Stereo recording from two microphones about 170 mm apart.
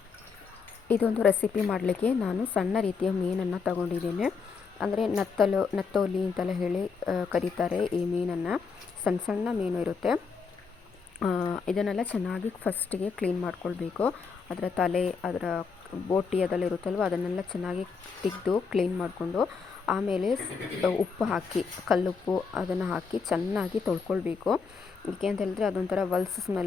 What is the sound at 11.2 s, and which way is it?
A woman's voice, 5° left (ahead or behind).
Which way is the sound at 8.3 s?
5° right (ahead or behind).